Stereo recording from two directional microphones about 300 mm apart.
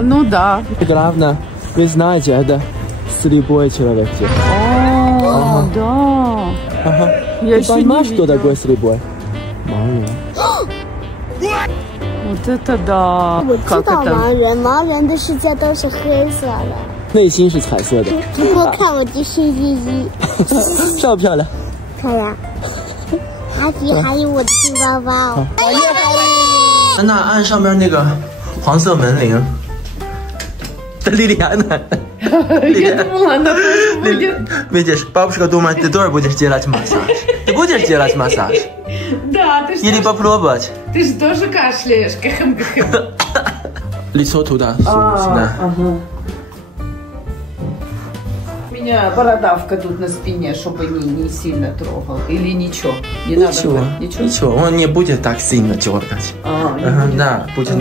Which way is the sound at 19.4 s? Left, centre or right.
Centre.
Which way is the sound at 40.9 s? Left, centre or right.
Left.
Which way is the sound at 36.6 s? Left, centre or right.
Left.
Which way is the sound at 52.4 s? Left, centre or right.
Centre.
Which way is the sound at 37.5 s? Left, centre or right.
Centre.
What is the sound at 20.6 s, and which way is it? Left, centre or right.
Speech, centre.